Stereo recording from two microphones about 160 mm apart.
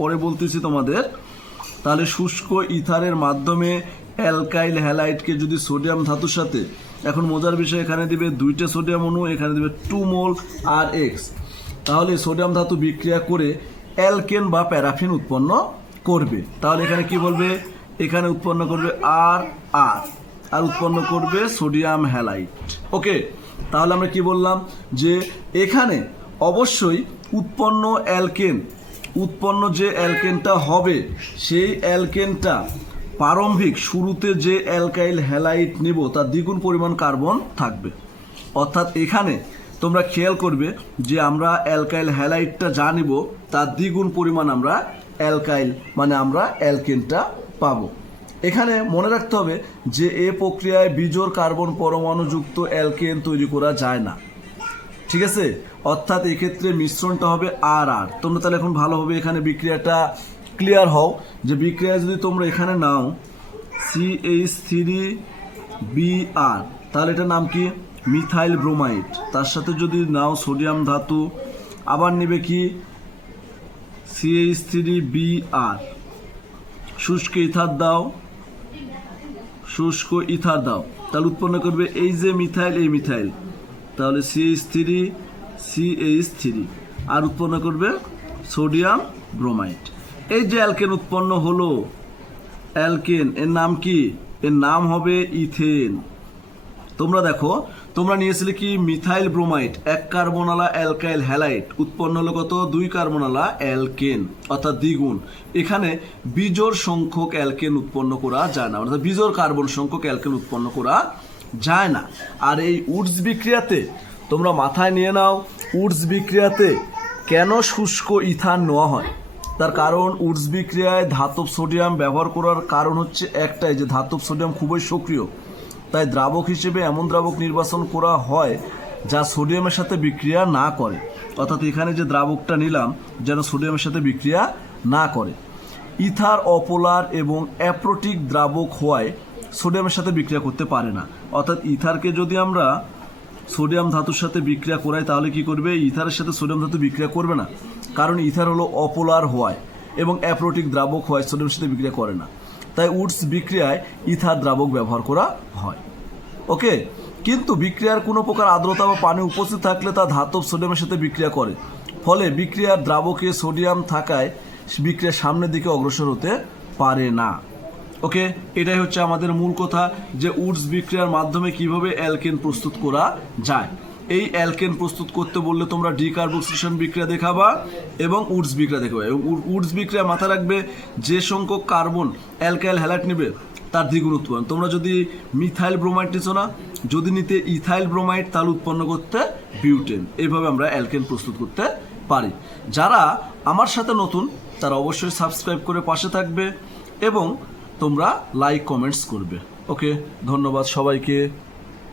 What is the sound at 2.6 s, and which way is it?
A man's voice, 25° left (ahead or behind).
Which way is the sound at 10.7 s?
25° left (ahead or behind).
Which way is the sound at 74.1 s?
5° left (ahead or behind).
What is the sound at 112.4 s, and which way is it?
A man's voice, centre (ahead or behind).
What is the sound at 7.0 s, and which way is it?
A man's voice, 15° left (ahead or behind).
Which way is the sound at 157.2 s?
20° left (ahead or behind).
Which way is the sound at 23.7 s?
20° left (ahead or behind).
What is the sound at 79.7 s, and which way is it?
Speech, 5° left (ahead or behind).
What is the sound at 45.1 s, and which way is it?
A man's voice, 20° left (ahead or behind).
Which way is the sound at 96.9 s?
10° left (ahead or behind).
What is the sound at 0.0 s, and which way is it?
A man's voice, 10° left (ahead or behind).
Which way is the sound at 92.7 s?
10° left (ahead or behind).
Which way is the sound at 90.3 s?
10° left (ahead or behind).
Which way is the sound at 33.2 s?
10° left (ahead or behind).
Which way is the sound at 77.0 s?
5° left (ahead or behind).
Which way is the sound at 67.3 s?
15° left (ahead or behind).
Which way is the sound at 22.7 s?
5° left (ahead or behind).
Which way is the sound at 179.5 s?
Centre (ahead or behind).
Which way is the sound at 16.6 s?
10° left (ahead or behind).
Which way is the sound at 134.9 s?
15° left (ahead or behind).